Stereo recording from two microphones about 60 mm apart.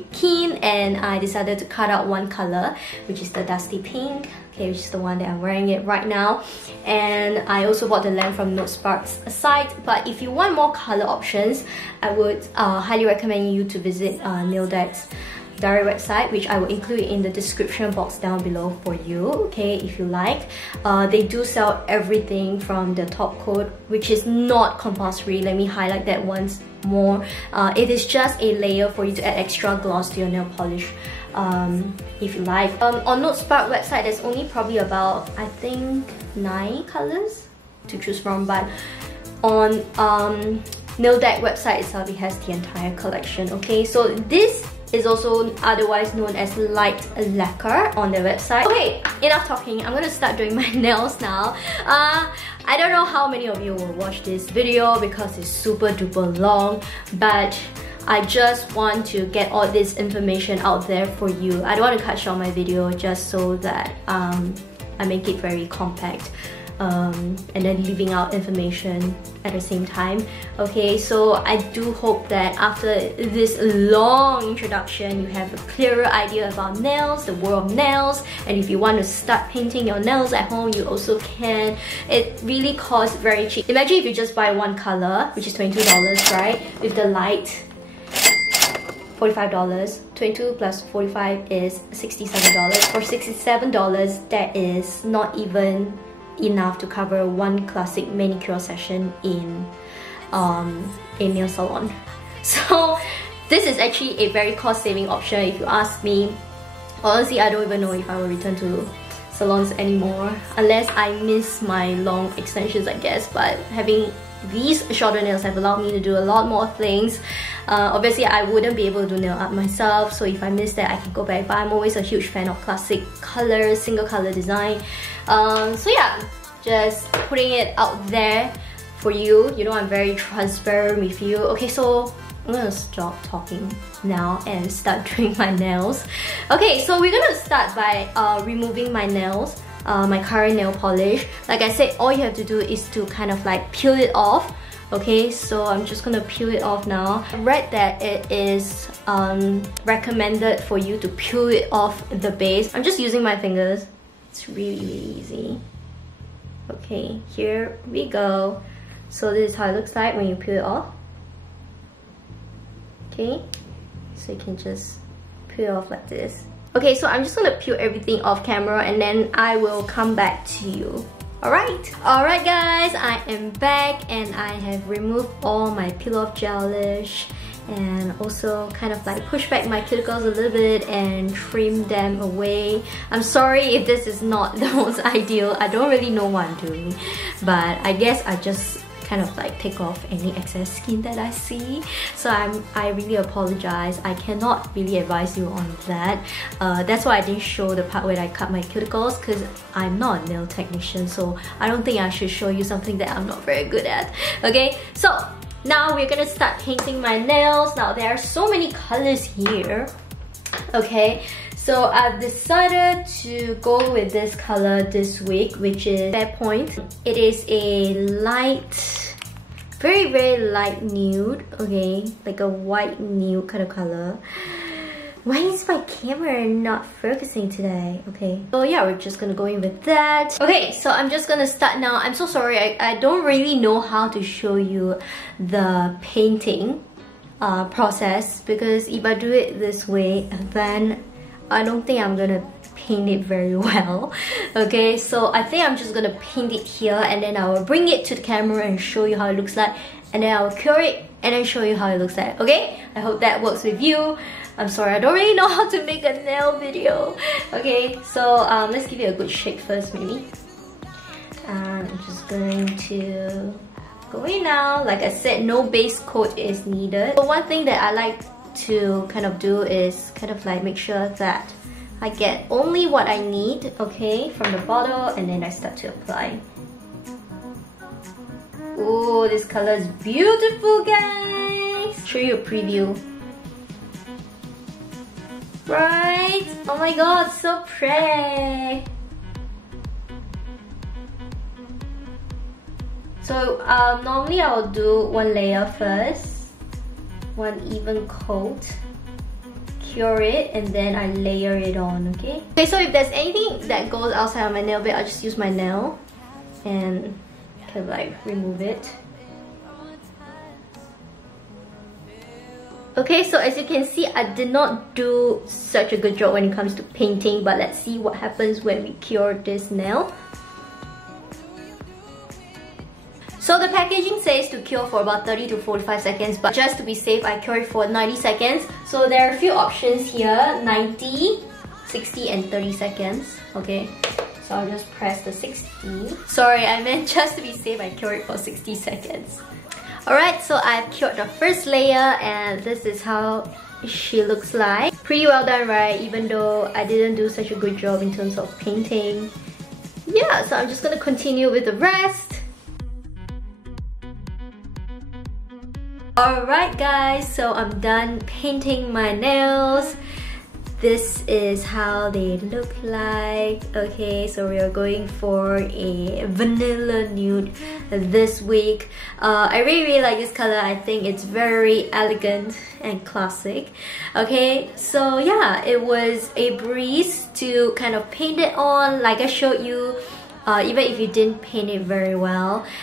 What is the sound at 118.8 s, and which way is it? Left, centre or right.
A woman's voice, centre.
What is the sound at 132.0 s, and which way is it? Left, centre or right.
Speech, centre.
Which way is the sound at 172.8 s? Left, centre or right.
Centre.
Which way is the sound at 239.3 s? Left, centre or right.
Right.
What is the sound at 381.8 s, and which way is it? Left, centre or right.
Music, centre.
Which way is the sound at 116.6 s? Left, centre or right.
Centre.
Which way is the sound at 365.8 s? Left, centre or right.
Centre.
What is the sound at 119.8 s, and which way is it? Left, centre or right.
A woman's voice, right.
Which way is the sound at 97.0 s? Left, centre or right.
Centre.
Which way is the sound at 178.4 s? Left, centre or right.
Centre.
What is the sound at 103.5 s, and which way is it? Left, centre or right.
A woman's voice, right.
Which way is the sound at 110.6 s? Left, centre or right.
Centre.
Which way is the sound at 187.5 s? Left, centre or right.
Centre.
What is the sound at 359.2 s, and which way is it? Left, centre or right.
Music, centre.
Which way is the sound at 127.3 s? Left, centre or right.
Centre.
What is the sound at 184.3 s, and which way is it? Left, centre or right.
A woman's voice, centre.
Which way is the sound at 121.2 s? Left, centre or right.
Centre.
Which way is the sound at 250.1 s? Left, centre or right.
Right.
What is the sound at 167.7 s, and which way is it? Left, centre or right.
A woman's voice, right.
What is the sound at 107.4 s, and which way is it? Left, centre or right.
A woman's voice, centre.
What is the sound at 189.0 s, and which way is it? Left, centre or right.
Speech, centre.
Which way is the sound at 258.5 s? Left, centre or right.
Right.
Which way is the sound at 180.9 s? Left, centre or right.
Right.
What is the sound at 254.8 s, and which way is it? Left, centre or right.
A woman's voice, right.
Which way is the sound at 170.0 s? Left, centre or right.
Centre.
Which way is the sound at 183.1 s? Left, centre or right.
Right.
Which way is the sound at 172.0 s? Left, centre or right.
Centre.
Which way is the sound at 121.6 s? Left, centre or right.
Centre.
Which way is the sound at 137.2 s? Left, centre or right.
Centre.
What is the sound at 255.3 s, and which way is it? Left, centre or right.
A woman's voice, centre.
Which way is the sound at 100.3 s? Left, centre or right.
Centre.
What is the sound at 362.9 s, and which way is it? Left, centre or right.
A woman's voice, centre.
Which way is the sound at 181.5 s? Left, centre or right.
Centre.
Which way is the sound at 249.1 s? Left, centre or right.
Centre.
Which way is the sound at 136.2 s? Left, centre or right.
Centre.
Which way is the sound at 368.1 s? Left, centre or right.
Right.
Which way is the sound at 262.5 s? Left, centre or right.
Left.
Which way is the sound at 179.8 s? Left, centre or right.
Centre.